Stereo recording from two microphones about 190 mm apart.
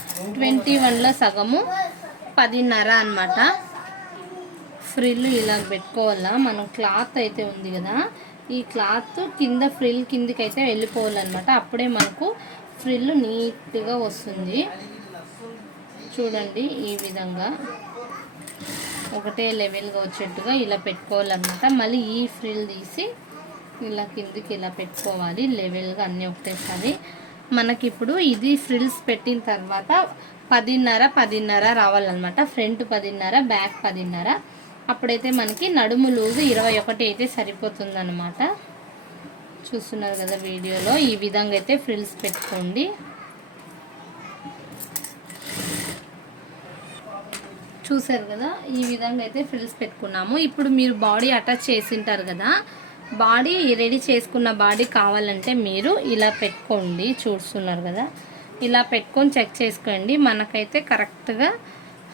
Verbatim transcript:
Twenty వన్లో సగము పదిన్నర అనమాట. ఫ్రిల్ ఇలా పెట్టుకోవాలా. మనం క్లాత్ అయితే ఉంది కదా, ఈ క్లాత్ కింద ఫ్రిల్ కిందికి అయితే వెళ్ళిపోవాలన్నమాట. అప్పుడే మనకు ఫ్రిల్ నీట్గా వస్తుంది. చూడండి ఈ విధంగా ఒకటే లెవెల్గా వచ్చేట్టుగా ఇలా పెట్టుకోవాలన్నమాట. మళ్ళీ ఈ ఫ్రిల్ తీసి ఇలా కిందికి ఇలా పెట్టుకోవాలి లెవెల్గా అన్నీ ఒకటేసారి. మనకి ఇప్పుడు ఇది ఫ్రిల్స్ పెట్టిన తర్వాత పదిన్నర పదిన్నర రావాలన్నమాట. ఫ్రంట్ పదిన్నర, బ్యాక్ పదిన్నర. అప్పుడైతే మనకి నడుము లూజు ఇరవై ఒకటి అయితే సరిపోతుందన్నమాట. చూస్తున్నారు కదా వీడియోలో, ఈ విధంగా అయితే ఫ్రిల్స్ పెట్టుకోండి. చూసారు కదా, ఈ విధంగా అయితే ఫ్రిల్స్ పెట్టుకున్నాము. ఇప్పుడు మీరు బాడీ అటాచ్ చేసింటారు కదా, బాడీ రెడీ చేసుకున్న బాడీ కావాలంటే మీరు ఇలా పెట్టుకోండి. చూస్తున్నారు కదా, ఇలా పెట్టుకొని చెక్ చేసుకోండి. మనకైతే కరెక్ట్గా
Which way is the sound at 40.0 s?
50° right (ahead or behind).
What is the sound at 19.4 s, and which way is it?
A woman's voice, 55° right (ahead or behind).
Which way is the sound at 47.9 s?
60° right (ahead or behind).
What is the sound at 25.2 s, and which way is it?
A woman's voice, 55° right (ahead or behind).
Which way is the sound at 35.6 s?
50° right (ahead or behind).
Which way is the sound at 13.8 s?
45° right (ahead or behind).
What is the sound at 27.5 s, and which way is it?
A woman's voice, 60° right (ahead or behind).